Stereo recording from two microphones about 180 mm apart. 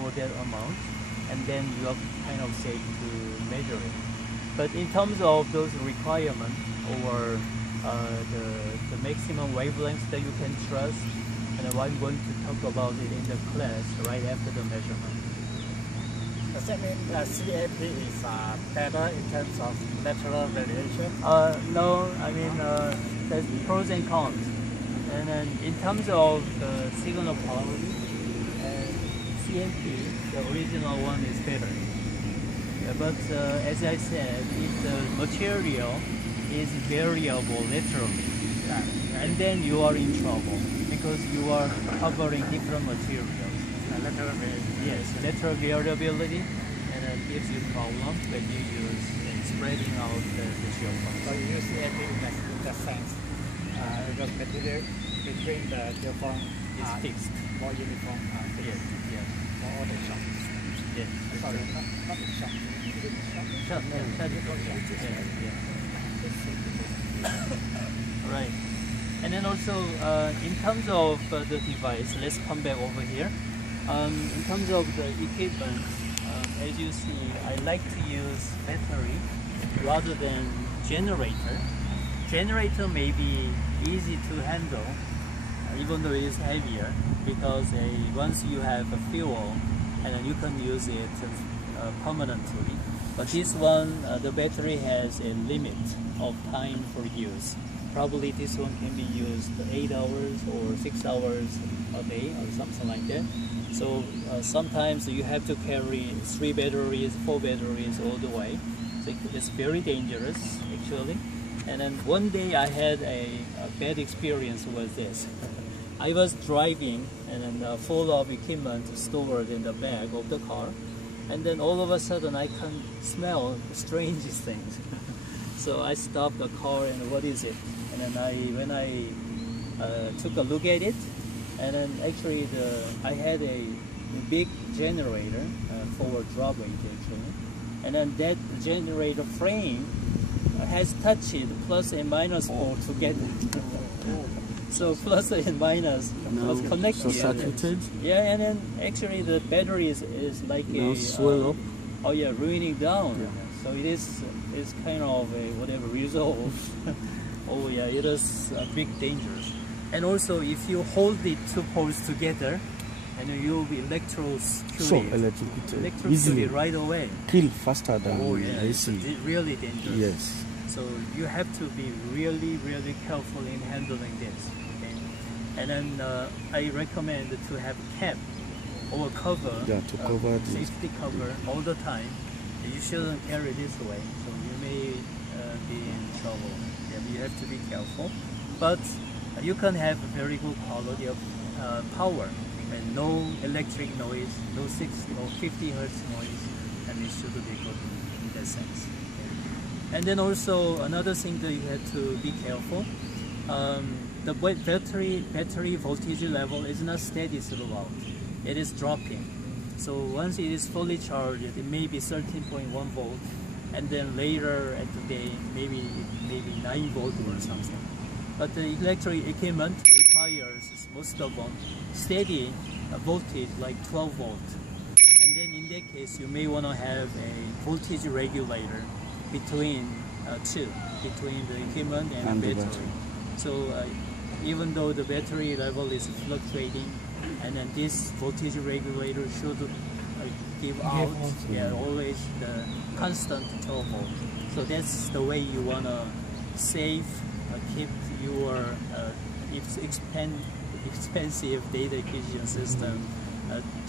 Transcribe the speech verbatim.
model amount, and then you are kind of safe to measure it. But in terms of those requirements or uh, the, the maximum wavelengths that you can trust, and I'm going to talk about it in the class right after the measurement. Does that mean that C A P is uh, better in terms of lateral variation? Uh, no, I mean uh, there's pros and cons. And then in terms of the signal quality, uh, C M P, the original one, is better. Yeah, but uh, as I said, if the material is variable laterally, yeah, yeah. and then you are in trouble because you are covering different materials. Lateral variability. Yes, lateral variability, and it gives you problem when you use uh, spreading out the, the shear force. So you use C A P in that, in that sense, uh, the material between the shear force is uh, fixed, more uniform. Uh, fixed. Yes, yes. For all the shots. Yes. Uh, sorry, not, not the shot. Shot, no, shot. Yeah, yeah. All right. And then also, uh, in terms of uh, the device, let's come back over here. Um, in terms of the equipment, um, as you see, I like to use battery rather than generator. Generator may be easy to handle, uh, even though it is heavier, because uh, once you have a fuel, and then you can use it uh, permanently. But this one, uh, the battery has a limit of time for use. Probably this one can be used eight hours or six hours a day or something like that. So uh, sometimes you have to carry three batteries, four batteries all the way. So it's very dangerous actually. And then one day I had a, a bad experience with this. I was driving and then uh, full of equipment stored in the back of the car. And then all of a sudden I can smell the strangest things. So I stopped the car and what is it? And then I, when I uh, took a look at it, and then actually the, I had a big generator, uh, forward drop weight actually, and then that generator frame has touched plus and minus pole together. So plus and minus no, was connected. So yeah, and then actually the battery is, is like no, a swell uh, up. Oh yeah, ruining down. Yeah. So it is is kind of a whatever result. Oh yeah, it is a big danger. And also, if you hold the two poles together, and you will be electrocuted, so electrocuted right away. Kill faster than oh, yeah, A C. It's really dangerous. Yes. So you have to be really, really careful in handling this. Okay? And then uh, I recommend to have a cap or cover, yeah, to cover uh, safety cover all the time. You shouldn't carry this way, so you may uh, be in trouble. Yeah, you have to be careful. But you can have a very good quality of uh, power and no electric noise, no six, no fifty hertz noise, and it should be good in, in that sense. Okay. And then also another thing that you have to be careful, um, the battery battery voltage level is not steady throughout; it is dropping. So once it is fully charged, it may be thirteen point one volt, and then later at the day maybe maybe nine volt or something. But the electric equipment requires most of them steady voltage like twelve volt. And then in that case, you may want to have a voltage regulator between uh, two, between the equipment and, and the battery. battery. So uh, even though the battery level is fluctuating, and then this voltage regulator should uh, give out yeah, yeah, always the constant twelve volt. So that's the way you want to save, uh, keep your uh, expensive data acquisition system uh,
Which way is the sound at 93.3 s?
30° left (ahead or behind).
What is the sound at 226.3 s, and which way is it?
Speech, 20° left (ahead or behind).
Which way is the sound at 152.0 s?
20° left (ahead or behind).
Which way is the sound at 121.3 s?
20° left (ahead or behind).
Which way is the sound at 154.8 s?
20° left (ahead or behind).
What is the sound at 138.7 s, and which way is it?
Speech, 25° left (ahead or behind).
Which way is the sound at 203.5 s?
20° left (ahead or behind).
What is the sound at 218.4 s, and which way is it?
Speech, 20° left (ahead or behind).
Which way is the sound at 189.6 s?
10° left (ahead or behind).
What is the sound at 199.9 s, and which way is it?
Speech, 15° left (ahead or behind).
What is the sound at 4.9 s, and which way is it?
Speech, centre (ahead or behind).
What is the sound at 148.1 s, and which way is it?
Speech, 20° left (ahead or behind).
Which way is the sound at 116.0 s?
25° left (ahead or behind).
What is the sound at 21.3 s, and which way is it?
Speech, 10° right (ahead or behind).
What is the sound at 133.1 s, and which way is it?
Speech, 20° left (ahead or behind).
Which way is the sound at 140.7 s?
25° left (ahead or behind).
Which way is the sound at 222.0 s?
20° left (ahead or behind).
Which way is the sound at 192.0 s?
15° left (ahead or behind).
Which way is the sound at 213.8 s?
20° left (ahead or behind).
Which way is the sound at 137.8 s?
20° left (ahead or behind).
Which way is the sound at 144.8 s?
25° left (ahead or behind).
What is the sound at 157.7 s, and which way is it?
Speech, 20° left (ahead or behind).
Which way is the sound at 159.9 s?
15° left (ahead or behind).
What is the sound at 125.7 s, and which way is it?
Speech, 25° left (ahead or behind).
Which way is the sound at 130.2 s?
25° left (ahead or behind).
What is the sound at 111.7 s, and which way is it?
Speech, 25° left (ahead or behind).